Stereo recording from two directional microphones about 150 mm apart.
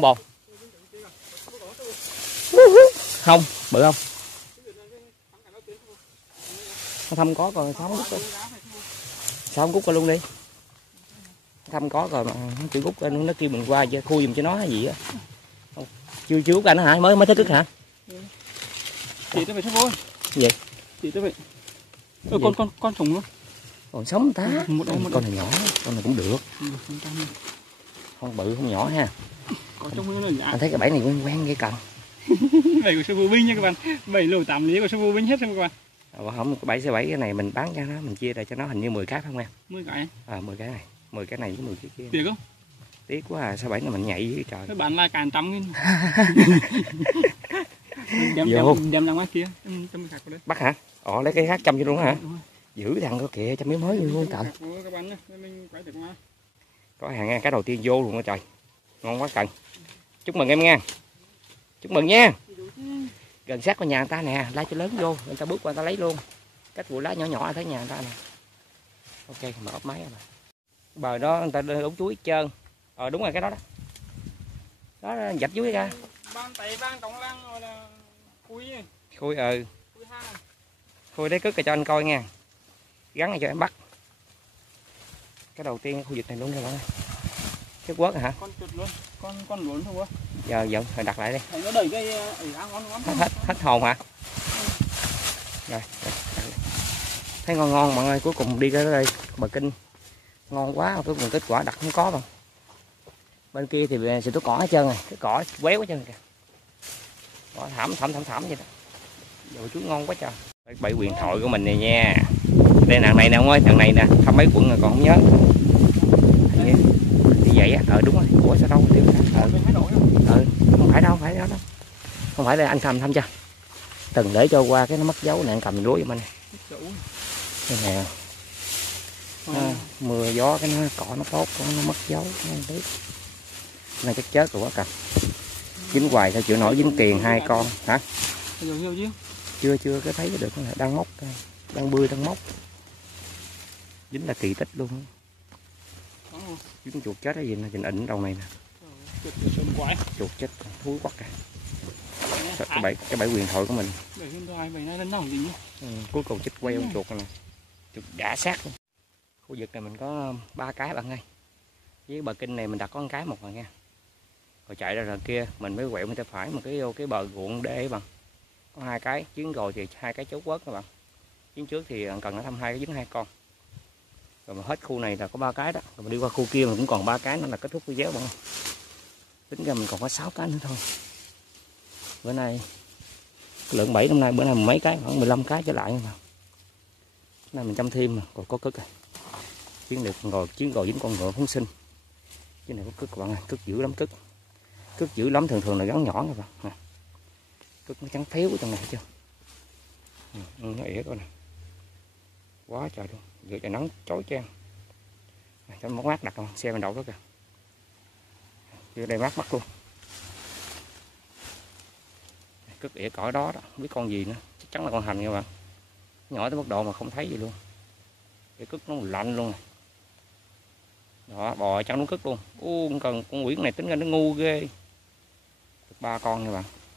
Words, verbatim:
Bột. Không, bự không? Thăm có rồi, sáu cút rồi. sáu cút coi luôn đi. Thăm có rồi mà nó chữ cút nó, nó kêu mình qua cho khui giùm cho nó hay gì á. Chưa chưa cút anh hả? Mới mới thấy cất hả? Chị tới vậy thôi. Gì? Chị tới vậy. Ơ con con con trùng luôn. Còn sống ta. Một con, con này nhỏ, con này cũng được. Con bự không nhỏ ha. Anh thấy cái bẫy này quen quen ghê cần. Bẫy của sư phụ Binh nha các bạn. Bẫy lỗ tám lý của sư phụ Binh hết rồi các bạn. À, không, cái bẫy xe bảy cái này mình bán cho nó, mình chia ra cho nó hình như mười cái không em? mười cái. À mười cái này, mười cái này với mười cái kia. Tiếc không? Tiếc quá à, sao bảy này mình nhảy với trời. Cái bạn là càng trăm nghìn. Đem đem đem ra ngoài kia, chăm khạc vào đây. Bắt hả? Ồ lấy cái khác chăm cho luôn hả? Giữ thằng có kìa, chăm miếng mới luôn trời. Các bạn mình quay được không? Có hàng cái đầu tiên vô luôn đó trời. Ngon quá cần. Chúc mừng em nha. Chúc mừng nha. Gần sát qua nhà người ta nè, lá cho lớn vô, người ta bước qua người ta lấy luôn. Cách vụ lá nhỏ nhỏ thấy nhà người ta nè. Ok, mở ốp máy rồi. Bờ đó người ta đốn chuối trơn. Ờ đúng rồi cái đó đó. Đó dập chuối ra. Ban tay ban trọng lăng rồi là khui. Khui ừ. Khui ha. Khui đấy cất cho anh coi nha. Gắn này cho em bắt. Cái đầu tiên khu vực này luôn các bạn ơi. Cái quất hả? Con chuột luôn, con con luồn thôi quá. Giờ giờ phải đặt lại đi. Nó đẩy cái ỉ ăn ngon ngon. Hết hết hết hồn hả? Ừ. Rồi, rồi, rồi. Thấy ngon ngon mọi người, cuối cùng đi ra đây bờ kinh. Ngon quá, cuối cùng kết quả đặt không có rồi. Bên kia thì sự tố cỏ hết trơn rồi, cái cỏ quéo hết trơn kìa. Cỏ thảm thảm thảm thảm vậy đó. Dồi chuối ngon quá trời. Bẫy huyền thoại của mình này nha. Đây thằng này nè ông ơi, thằng này nè, thăm mấy quận rồi còn không nhớ. Như vậy á, ờ đúng rồi, ủa sao đâu tiêu ờ. Ừ, không phải đâu, không phải đó đâu. Không phải là anh thăm thăm cho. Từng để cho qua cái nó mất dấu nè, anh cầm lúa giùm anh. Đây nè. À, mưa gió cái nó cỏ nó tốt, nó mất dấu, nó biết. Này chắc chết rồi quá cầm. Dính hoài sao chịu nổi dính tiền hai con hả? Chưa chưa cái thấy được đang móc, đang bươi đang móc. Dính là kỳ tích luôn. Dính chuột chết cái gì nè, nhìn ịnh đầu này nè. Chuột chết thúi quắc kìa. Cái bẫy cái bẫy huyền thoại của mình. Ừ, cuối cùng chích queo chuột này nè. Chuột đã sát luôn. Khu vực này mình có ba cái bạn ơi. Với bờ kinh này mình đặt có một cái một rồi nha. Rồi chạy ra rồi kia mình mới quẹo bên tay phải mà cái vô cái bờ ruộng để bằng. Có hai cái, chuyến rồi thì hai cái chấu quất các bạn. Chuyến trước thì cần nó thăm hai cái dính hai con. Rồi mà hết khu này là có ba cái đó. Rồi mình đi qua khu kia mà cũng còn ba cái nữa là kết thúc video bạn. Tính ra mình còn có sáu cái nữa thôi. Bữa nay cái lượng bẫy năm nay bữa nay mấy cái khoảng mười lăm cái trở lại mà. Nay mình chăm thêm mà còn có cất rồi. Chuyến được ngồi chuyến rồi dính con ngựa phóng sinh. Cái này có cất các bạn ơi, cất dữ lắm cất. Cất dữ lắm thường thường là gắn nhỏ các bạn. Cất nó trắng phéo trong này chưa? Ừ, nó ỉa coi nè. Quá trời luôn, giờ trời nắng chói chang. Cho móc mát đặt xe bên đậu đó kìa. Vô đây mát mắt luôn. Cất ỉa cõi đó đó, không biết con gì nữa, chắc chắn là con hành các bạn. Nhỏ tới mức độ mà không thấy gì luôn. Cái cất nó lạnh luôn này. Đó, bò trắng đúng cất luôn. Ô, cần con quyển này tính ra nó ngu ghê. Được ba con nha bạn.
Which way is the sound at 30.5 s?
20° left (ahead or behind).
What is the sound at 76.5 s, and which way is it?
Speech, 10° left (ahead or behind).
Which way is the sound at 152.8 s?
5° left (ahead or behind).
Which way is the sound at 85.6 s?
5° left (ahead or behind).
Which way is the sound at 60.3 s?
5° left (ahead or behind).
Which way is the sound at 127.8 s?
5° left (ahead or behind).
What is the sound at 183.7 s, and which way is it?
Speech, 40° left (ahead or behind).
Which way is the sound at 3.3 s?
50° left (ahead or behind).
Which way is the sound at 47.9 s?
15° left (ahead or behind).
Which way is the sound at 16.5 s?
35° left (ahead or behind).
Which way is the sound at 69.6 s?
15° right (ahead or behind).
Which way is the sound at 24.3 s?
25° left (ahead or behind).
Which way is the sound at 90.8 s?
Centre (ahead or behind).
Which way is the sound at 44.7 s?
75° right (ahead or behind).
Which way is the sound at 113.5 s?
5° left (ahead or behind).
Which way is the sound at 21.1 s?
10° right (ahead or behind).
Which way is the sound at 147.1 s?
10° left (ahead or behind).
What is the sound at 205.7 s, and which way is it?
Speech, 5° left (ahead or behind).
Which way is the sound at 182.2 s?
30° left (ahead or behind).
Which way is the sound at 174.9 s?
15° left (ahead or behind).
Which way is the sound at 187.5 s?
25° left (ahead or behind).